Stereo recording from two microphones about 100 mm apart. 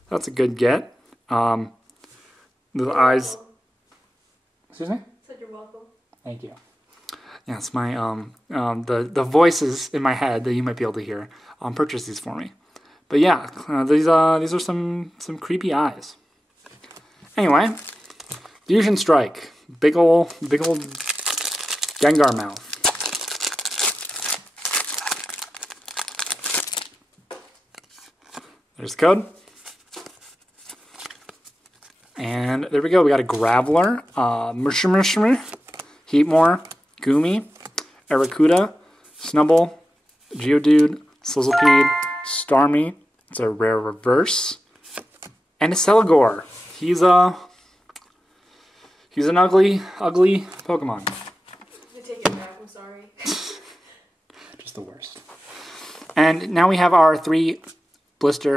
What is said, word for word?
That's a good get. Um, the you're eyes... Welcome. Excuse me? Said you're welcome. Thank you. Yes, my um, um, the, the voices in my head that you might be able to hear um, purchased these for me. But yeah, uh, these uh, these are some, some creepy eyes. Anyway, Fusion Strike. Big ol' big ol' Gengar mouth. There's the code. And there we go. We got a Graveler, uh, Murshmurshmur, Heatmore, Goomy, Arrokuda, Snubbull, Geodude, Sizzlipede, Starmie. It's a rare reverse. And a Celigore. He's a he's an ugly, ugly Pokemon. I take it back, I'm sorry. Just the worst. And now we have our three blister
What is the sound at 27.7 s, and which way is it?
Shuffling cards, centre (ahead or behind).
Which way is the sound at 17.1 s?
Centre (ahead or behind).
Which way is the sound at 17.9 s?
Centre (ahead or behind).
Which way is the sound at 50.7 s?
10° left (ahead or behind).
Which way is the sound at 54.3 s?
5° right (ahead or behind).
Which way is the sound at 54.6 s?
20° right (ahead or behind).